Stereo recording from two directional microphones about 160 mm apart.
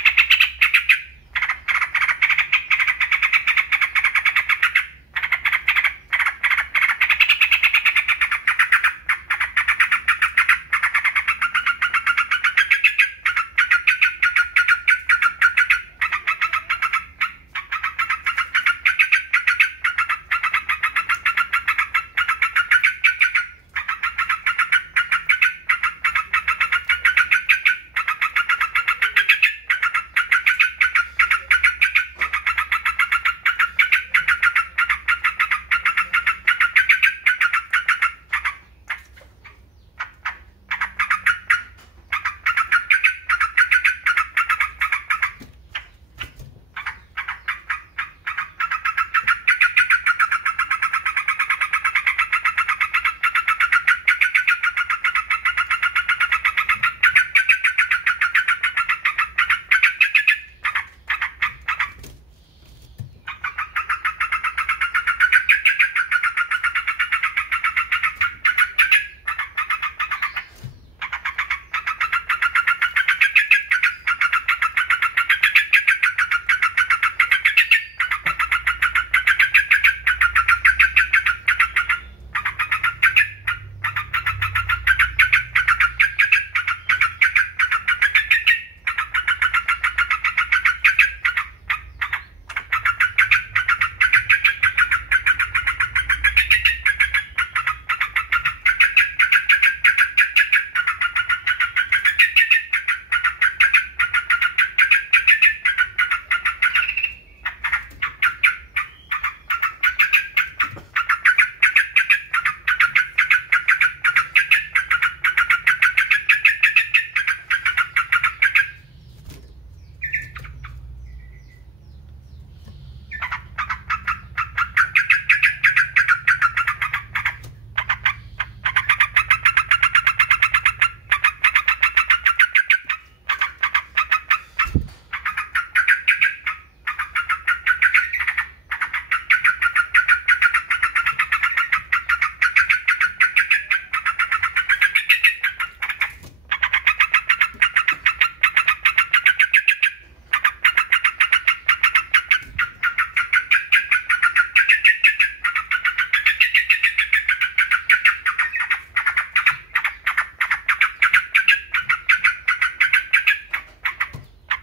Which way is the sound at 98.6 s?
20° left (ahead or behind).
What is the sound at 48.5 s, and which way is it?
Bird, 10° right (ahead or behind).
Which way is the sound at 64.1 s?
10° left (ahead or behind).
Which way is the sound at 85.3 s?
Centre (ahead or behind).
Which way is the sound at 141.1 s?
5° left (ahead or behind).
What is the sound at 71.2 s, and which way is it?
Bird, centre (ahead or behind).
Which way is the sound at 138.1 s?
10° left (ahead or behind).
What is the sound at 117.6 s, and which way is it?
Bird, 10° right (ahead or behind).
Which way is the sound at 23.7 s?
10° right (ahead or behind).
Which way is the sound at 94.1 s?
15° right (ahead or behind).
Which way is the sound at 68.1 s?
25° left (ahead or behind).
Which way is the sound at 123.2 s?
Centre (ahead or behind).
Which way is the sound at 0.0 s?
5° left (ahead or behind).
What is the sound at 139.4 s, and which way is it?
Bird, 15° left (ahead or behind).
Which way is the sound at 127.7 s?
40° right (ahead or behind).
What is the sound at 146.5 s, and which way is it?
Bird, 45° right (ahead or behind).